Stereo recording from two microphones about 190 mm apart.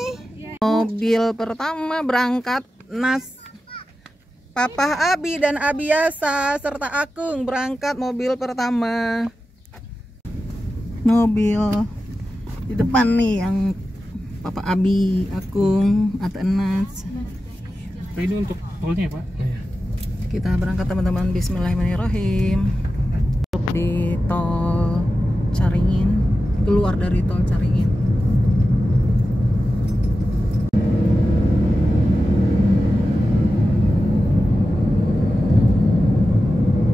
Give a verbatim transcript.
Mobil pertama berangkat. Nas, Papa Abi dan Abiasa serta Akung berangkat mobil pertama. Mobil di depan nih yang Papa Abi, Akung, atau Nas. Ini untuk tolnya Pak. Kita berangkat teman-teman. Bismillahirrahmanirrahim. Di tol Caringin, keluar dari tol Caringin.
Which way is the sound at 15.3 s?
5° right (ahead or behind).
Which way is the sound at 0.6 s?
Centre (ahead or behind).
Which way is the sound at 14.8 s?
25° right (ahead or behind).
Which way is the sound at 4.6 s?
5° left (ahead or behind).